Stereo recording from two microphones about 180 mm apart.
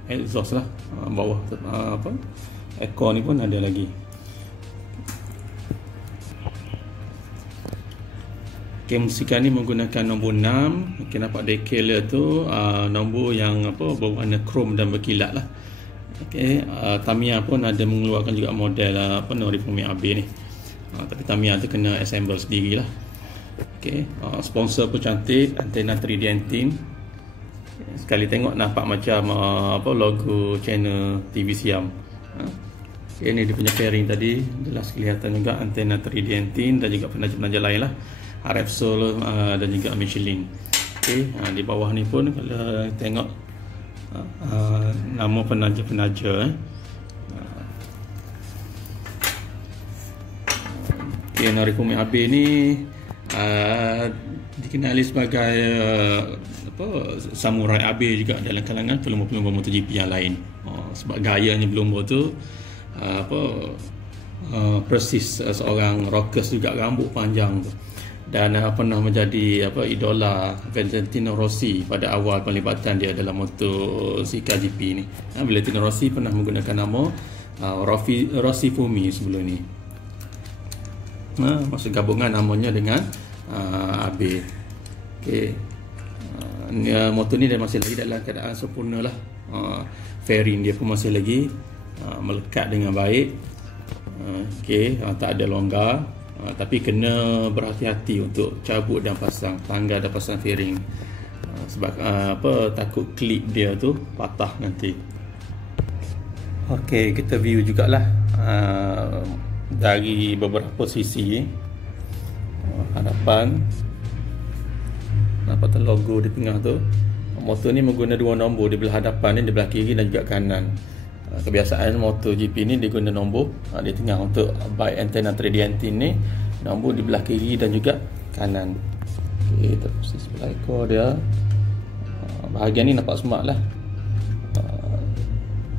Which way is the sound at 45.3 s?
35° right (ahead or behind).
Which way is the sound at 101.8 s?
50° right (ahead or behind).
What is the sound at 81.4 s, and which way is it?
A man's voice, 50° right (ahead or behind).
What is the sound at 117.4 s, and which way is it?
Speech, 35° left (ahead or behind).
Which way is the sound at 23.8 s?
50° right (ahead or behind).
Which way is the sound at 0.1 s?
45° right (ahead or behind).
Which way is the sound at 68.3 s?
55° right (ahead or behind).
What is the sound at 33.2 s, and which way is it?
Speech, 60° right (ahead or behind).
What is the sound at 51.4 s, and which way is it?
Speech, 55° right (ahead or behind).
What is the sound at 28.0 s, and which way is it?
Speech, 50° right (ahead or behind).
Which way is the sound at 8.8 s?
55° right (ahead or behind).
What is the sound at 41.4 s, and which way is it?
Speech, 50° right (ahead or behind).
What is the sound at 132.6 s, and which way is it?
Speech, 25° right (ahead or behind).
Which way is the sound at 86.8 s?
55° right (ahead or behind).